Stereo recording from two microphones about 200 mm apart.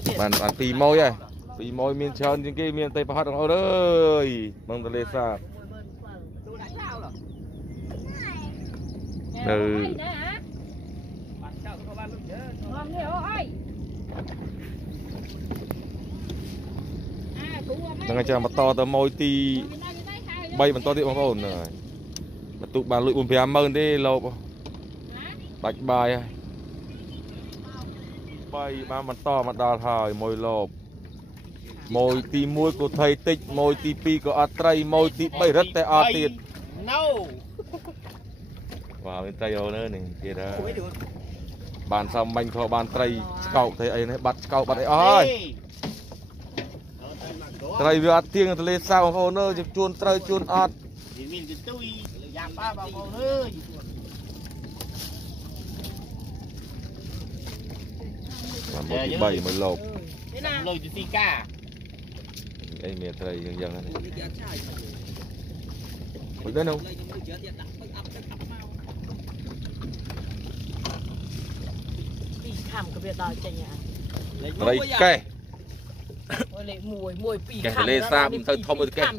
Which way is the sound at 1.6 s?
5° left (ahead or behind).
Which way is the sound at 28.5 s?
10° right (ahead or behind).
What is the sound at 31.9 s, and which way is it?
Speech, 10° right (ahead or behind).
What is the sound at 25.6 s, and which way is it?
Speech, centre (ahead or behind).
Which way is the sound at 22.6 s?
5° right (ahead or behind).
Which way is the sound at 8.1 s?
30° left (ahead or behind).